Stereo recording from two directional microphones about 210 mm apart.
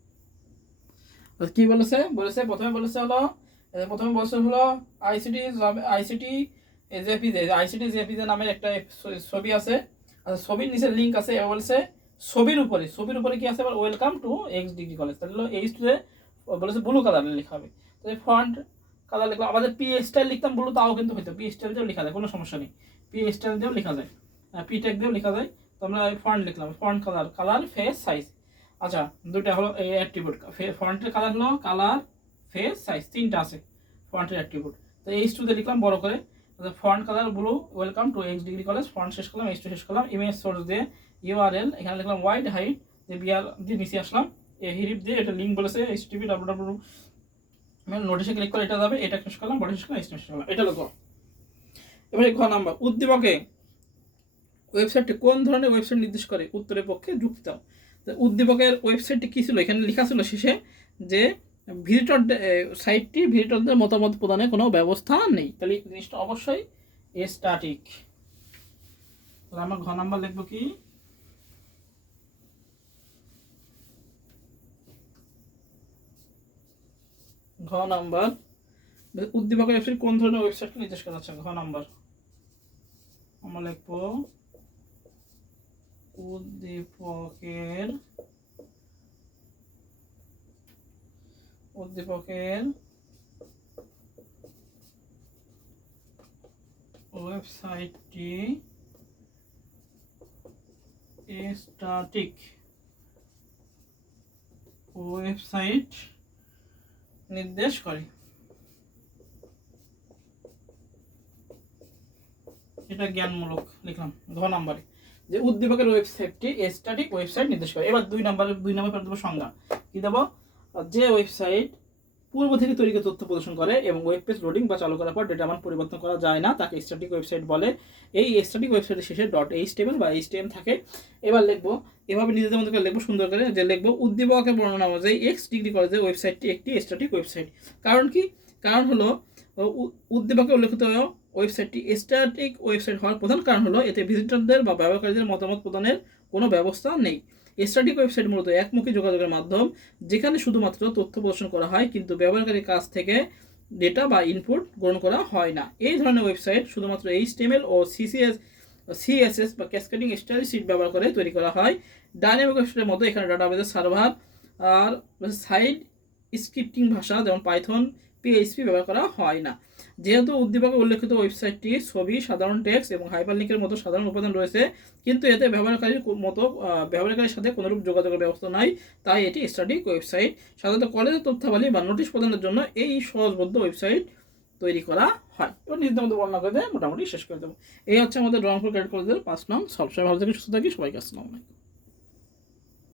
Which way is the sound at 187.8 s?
45° left (ahead or behind).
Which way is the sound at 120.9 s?
25° left (ahead or behind).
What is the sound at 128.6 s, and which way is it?
Speech, 35° left (ahead or behind).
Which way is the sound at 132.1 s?
35° left (ahead or behind).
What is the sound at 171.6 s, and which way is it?
Speech, 50° left (ahead or behind).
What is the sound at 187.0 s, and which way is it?
Speech, 25° left (ahead or behind).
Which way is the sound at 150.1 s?
50° left (ahead or behind).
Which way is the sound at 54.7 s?
45° left (ahead or behind).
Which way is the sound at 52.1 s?
25° left (ahead or behind).